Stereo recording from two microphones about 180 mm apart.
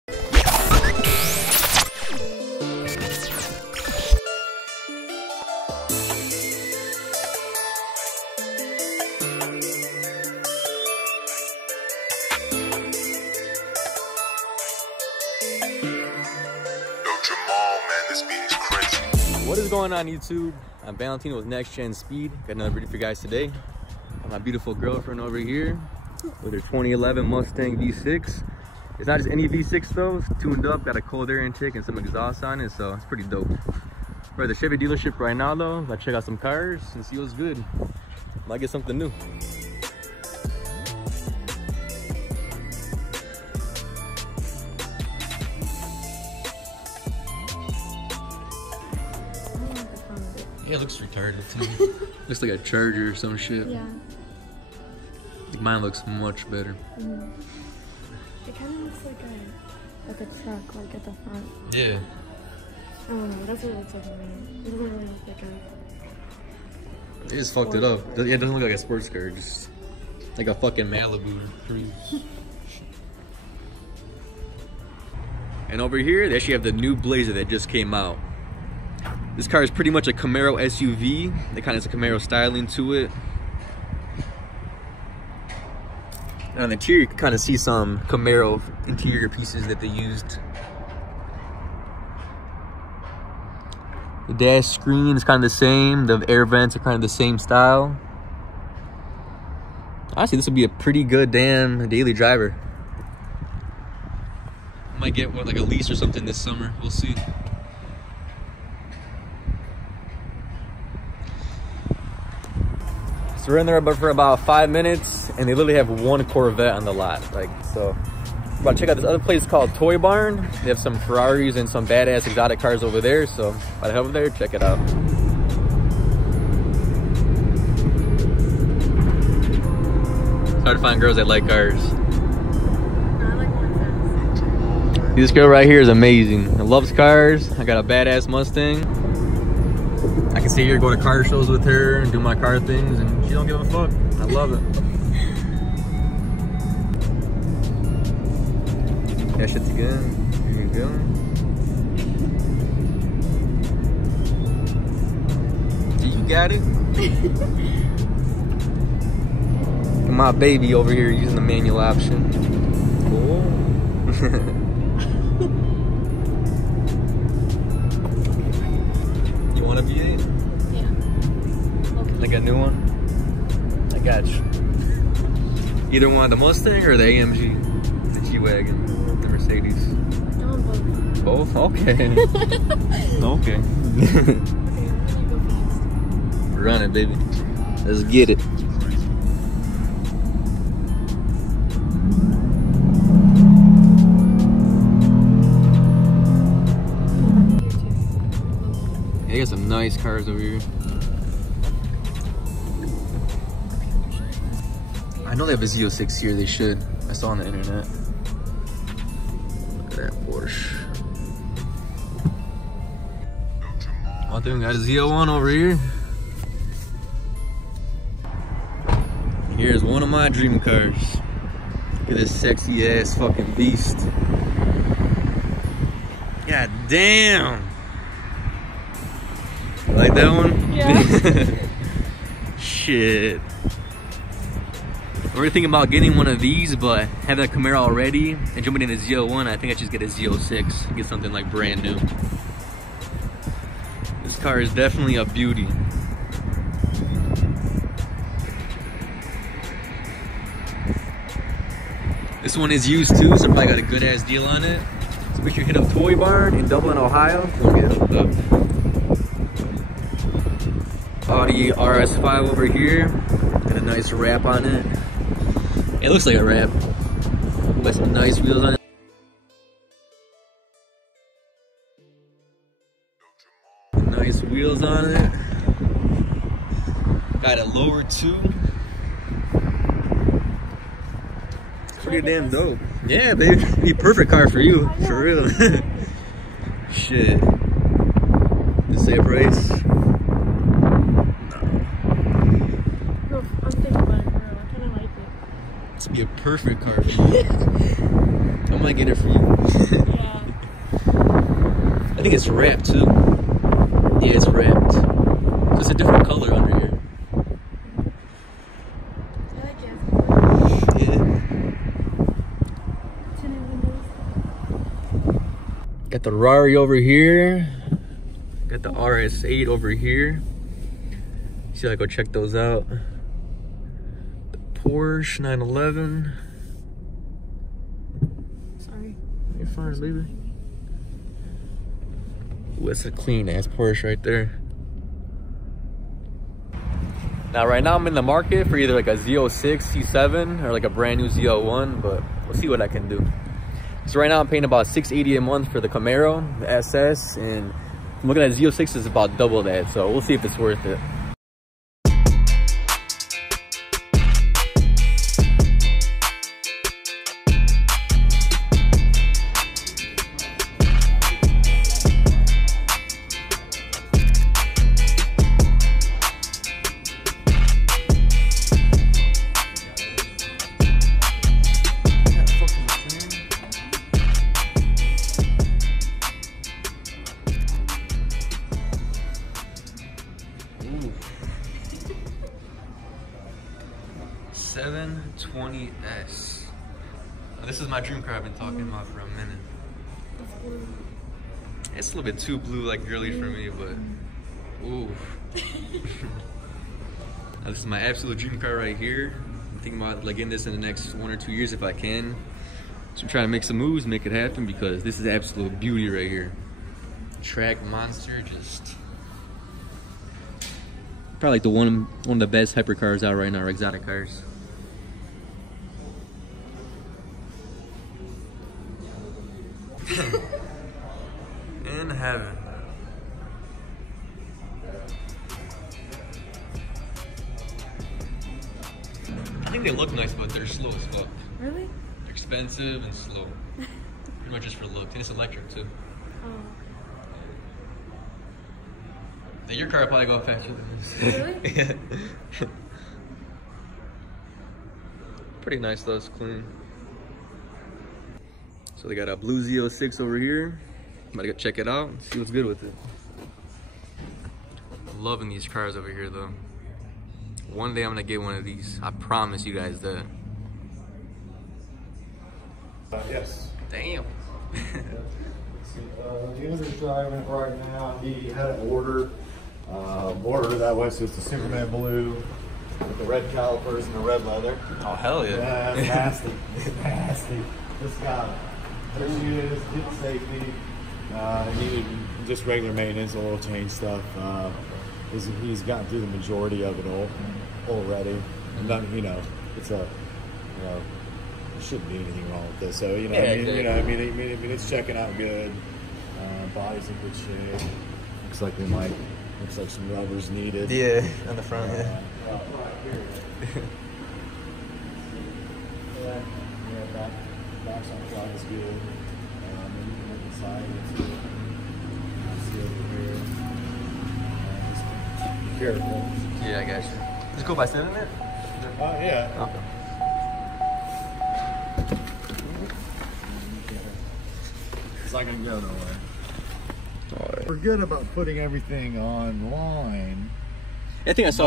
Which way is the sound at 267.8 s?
25° right (ahead or behind).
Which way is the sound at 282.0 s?
15° right (ahead or behind).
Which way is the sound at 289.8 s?
10° left (ahead or behind).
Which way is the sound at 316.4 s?
10° right (ahead or behind).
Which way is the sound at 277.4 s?
35° right (ahead or behind).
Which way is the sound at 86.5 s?
15° right (ahead or behind).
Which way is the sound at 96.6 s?
5° right (ahead or behind).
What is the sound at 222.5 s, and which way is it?
Speech, 20° right (ahead or behind).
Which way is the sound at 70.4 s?
25° right (ahead or behind).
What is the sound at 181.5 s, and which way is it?
Speech, 60° right (ahead or behind).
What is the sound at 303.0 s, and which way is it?
Vehicle, 5° left (ahead or behind).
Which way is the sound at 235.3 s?
5° right (ahead or behind).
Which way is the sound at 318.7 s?
5° right (ahead or behind).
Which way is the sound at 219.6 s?
35° right (ahead or behind).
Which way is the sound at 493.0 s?
45° right (ahead or behind).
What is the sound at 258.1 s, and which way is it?
Speech, 5° right (ahead or behind).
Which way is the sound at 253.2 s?
20° right (ahead or behind).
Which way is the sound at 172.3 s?
55° right (ahead or behind).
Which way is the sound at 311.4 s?
60° right (ahead or behind).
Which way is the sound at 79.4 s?
10° right (ahead or behind).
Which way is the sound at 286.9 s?
30° right (ahead or behind).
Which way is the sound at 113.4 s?
10° left (ahead or behind).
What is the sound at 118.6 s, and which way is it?
Speech, 10° left (ahead or behind).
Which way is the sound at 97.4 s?
15° right (ahead or behind).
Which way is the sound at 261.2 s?
10° right (ahead or behind).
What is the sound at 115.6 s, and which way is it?
Speech, 5° left (ahead or behind).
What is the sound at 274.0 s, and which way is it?
Vehicle, 15° right (ahead or behind).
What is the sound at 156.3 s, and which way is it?
Speech, 20° right (ahead or behind).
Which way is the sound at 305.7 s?
30° right (ahead or behind).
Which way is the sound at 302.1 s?
30° right (ahead or behind).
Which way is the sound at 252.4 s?
Centre (ahead or behind).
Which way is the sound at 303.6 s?
25° left (ahead or behind).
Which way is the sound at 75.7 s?
10° right (ahead or behind).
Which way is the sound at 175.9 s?
60° right (ahead or behind).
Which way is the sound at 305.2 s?
20° left (ahead or behind).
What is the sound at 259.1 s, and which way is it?
Music, centre (ahead or behind).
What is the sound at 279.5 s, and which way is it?
Wind, 5° left (ahead or behind).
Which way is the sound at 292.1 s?
10° left (ahead or behind).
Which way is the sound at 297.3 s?
45° left (ahead or behind).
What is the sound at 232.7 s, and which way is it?
Speech, 10° right (ahead or behind).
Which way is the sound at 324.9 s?
Centre (ahead or behind).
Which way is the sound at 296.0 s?
35° right (ahead or behind).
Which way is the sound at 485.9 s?
35° right (ahead or behind).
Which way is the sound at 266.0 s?
35° right (ahead or behind).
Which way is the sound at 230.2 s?
Centre (ahead or behind).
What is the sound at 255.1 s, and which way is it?
Speech, 15° right (ahead or behind).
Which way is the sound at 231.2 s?
Centre (ahead or behind).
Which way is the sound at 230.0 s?
15° right (ahead or behind).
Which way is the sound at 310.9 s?
40° right (ahead or behind).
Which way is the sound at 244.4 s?
5° right (ahead or behind).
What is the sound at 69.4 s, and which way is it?
Music, 15° right (ahead or behind).